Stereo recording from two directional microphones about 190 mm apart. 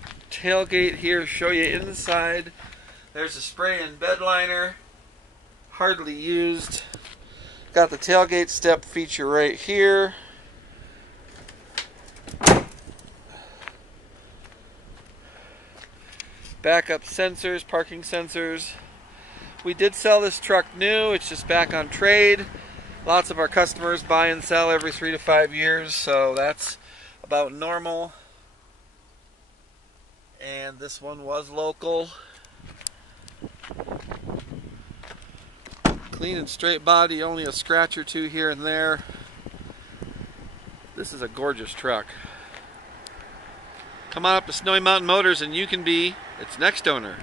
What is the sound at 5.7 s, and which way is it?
Speech, 15° right (ahead or behind).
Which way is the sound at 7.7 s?
15° right (ahead or behind).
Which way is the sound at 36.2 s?
30° right (ahead or behind).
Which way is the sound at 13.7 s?
Centre (ahead or behind).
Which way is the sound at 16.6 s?
5° right (ahead or behind).